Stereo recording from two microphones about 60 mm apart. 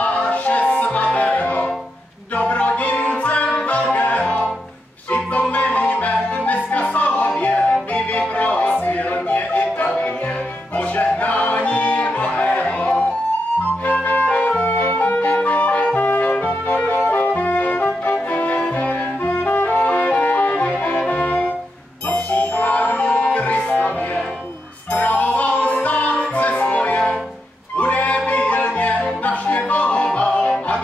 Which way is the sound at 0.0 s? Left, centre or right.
Left.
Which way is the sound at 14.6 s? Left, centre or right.
Left.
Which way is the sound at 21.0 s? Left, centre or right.
Left.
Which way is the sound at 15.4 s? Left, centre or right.
Left.